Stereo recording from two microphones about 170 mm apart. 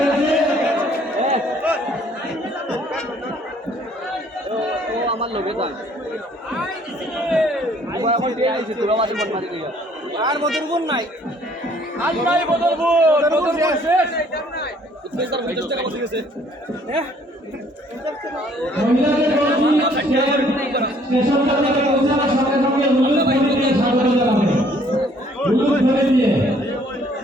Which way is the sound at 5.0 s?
35° right (ahead or behind).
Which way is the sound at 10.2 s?
25° right (ahead or behind).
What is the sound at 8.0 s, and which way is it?
A man's voice, 35° right (ahead or behind).